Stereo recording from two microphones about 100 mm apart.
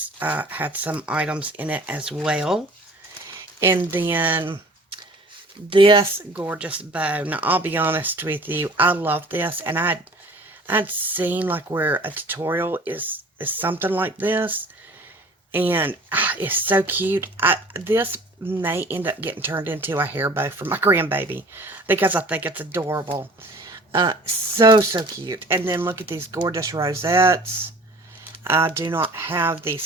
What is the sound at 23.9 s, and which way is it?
Speech, 50° right (ahead or behind).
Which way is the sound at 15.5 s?
20° right (ahead or behind).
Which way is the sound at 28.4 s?
25° right (ahead or behind).